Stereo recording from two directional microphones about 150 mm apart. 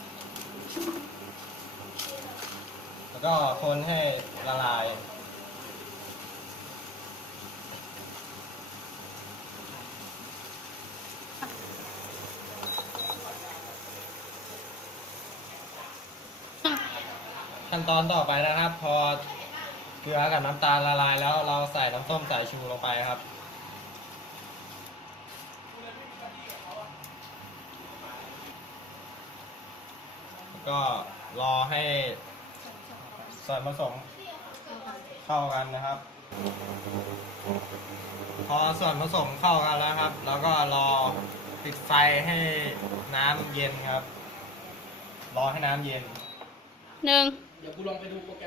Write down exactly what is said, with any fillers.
แล้วก็คนให้ละลายขั้นตอนต่อไปนะครับพอเกลือกับน้ำตาลละลายแล้วเราใส่น้ำส้มสายชูลงไปครับแล้วก็รอให้ส่วนผสมเข้ากันนะครับพอส่วนผสมเข้ากันแล้วครับแล้วก็รอปิดไฟให้น้ำเย็นครับรอให้น้ำเย็นหนึ่งเดี๋ยวกูลองไปดูโปรแกรม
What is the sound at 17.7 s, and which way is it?
Speech, 45° left (ahead or behind).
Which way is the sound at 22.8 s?
45° left (ahead or behind).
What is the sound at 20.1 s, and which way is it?
Speech, 40° left (ahead or behind).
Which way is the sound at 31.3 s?
45° left (ahead or behind).